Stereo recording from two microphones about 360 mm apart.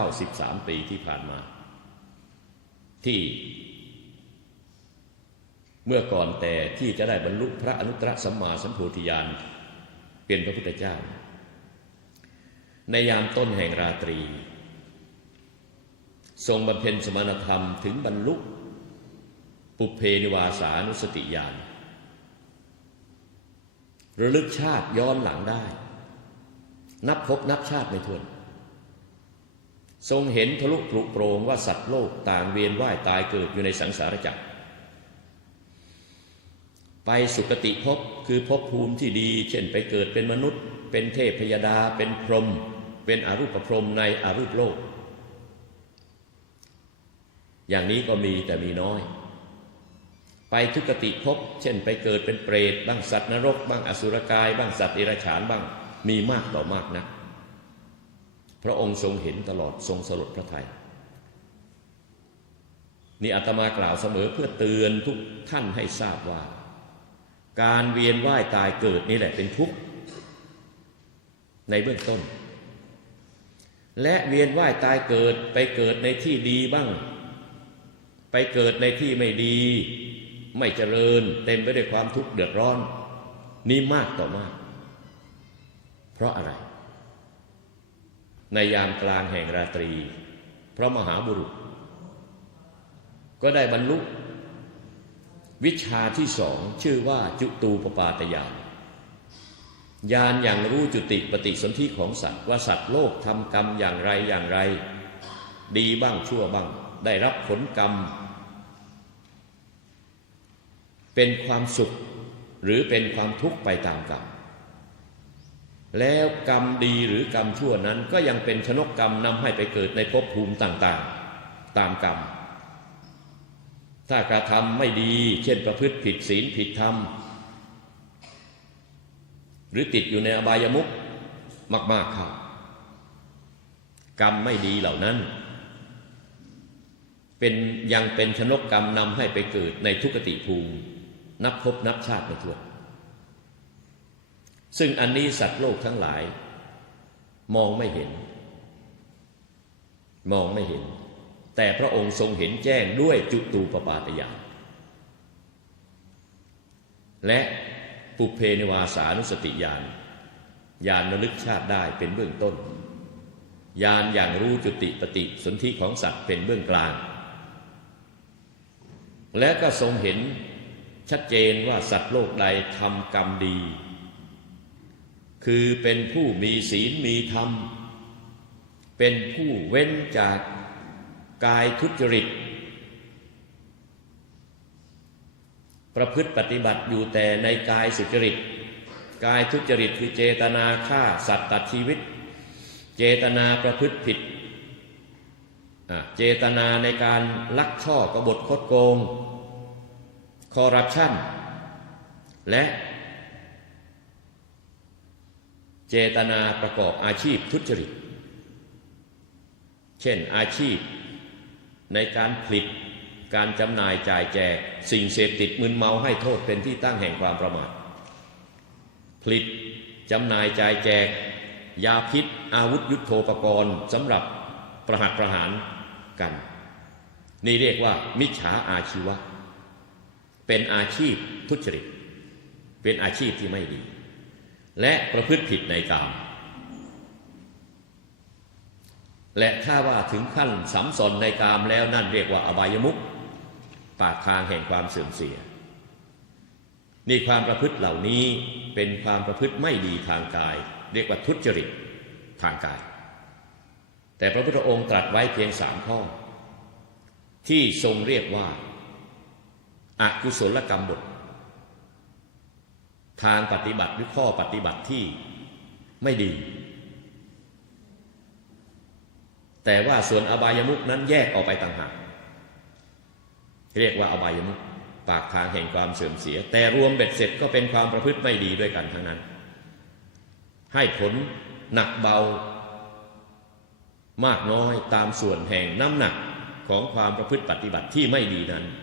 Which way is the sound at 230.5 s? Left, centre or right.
Right.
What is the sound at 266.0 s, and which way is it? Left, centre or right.
A man's voice, right.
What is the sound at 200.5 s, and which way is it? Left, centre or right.
A man's voice, right.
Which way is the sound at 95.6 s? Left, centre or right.
Right.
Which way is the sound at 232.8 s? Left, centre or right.
Right.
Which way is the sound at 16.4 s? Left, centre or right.
Right.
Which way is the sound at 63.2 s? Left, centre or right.
Right.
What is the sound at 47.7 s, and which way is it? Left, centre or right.
A man's voice, right.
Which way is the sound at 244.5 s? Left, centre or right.
Right.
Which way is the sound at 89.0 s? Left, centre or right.
Right.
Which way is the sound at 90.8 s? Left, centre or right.
Right.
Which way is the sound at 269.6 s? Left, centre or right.
Right.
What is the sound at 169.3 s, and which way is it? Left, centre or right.
A man's voice, right.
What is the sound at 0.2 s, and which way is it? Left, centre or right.
A man's voice, right.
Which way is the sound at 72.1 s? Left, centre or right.
Right.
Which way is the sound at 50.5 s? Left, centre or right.
Right.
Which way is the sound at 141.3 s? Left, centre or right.
Right.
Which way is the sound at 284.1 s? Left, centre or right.
Right.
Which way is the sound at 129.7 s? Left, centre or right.
Right.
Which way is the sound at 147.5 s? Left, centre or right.
Right.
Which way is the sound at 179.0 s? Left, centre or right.
Right.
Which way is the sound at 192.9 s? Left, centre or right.
Right.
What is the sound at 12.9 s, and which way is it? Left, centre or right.
A man's voice, right.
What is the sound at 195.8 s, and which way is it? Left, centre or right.
Mantra, right.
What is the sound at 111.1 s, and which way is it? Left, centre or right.
A man's voice, right.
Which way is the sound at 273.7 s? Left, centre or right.
Right.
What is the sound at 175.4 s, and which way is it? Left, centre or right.
A man's voice, right.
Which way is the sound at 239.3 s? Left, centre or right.
Right.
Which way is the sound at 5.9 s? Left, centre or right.
Right.